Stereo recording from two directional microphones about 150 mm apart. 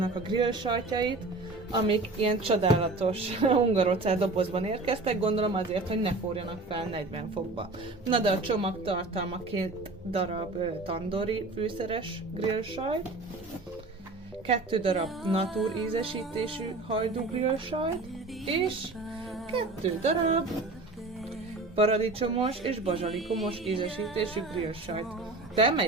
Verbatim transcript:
a grill sajtjait, amik ilyen csodálatos hungarocell dobozban érkeztek, gondolom azért, hogy ne forjanak fel negyven fokba. Na de a csomag tartalma két darab tandori fűszeres grillsajt, kettő darab natur ízesítésű hajdú grillsajt, és kettő darab paradicsomos és bazsalikomos ízesítésű grillsajt. Te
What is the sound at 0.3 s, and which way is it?
A woman's voice, 30° right (ahead or behind).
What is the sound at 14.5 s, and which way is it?
A man's voice, 35° right (ahead or behind).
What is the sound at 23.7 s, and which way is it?
A man's voice, 35° right (ahead or behind).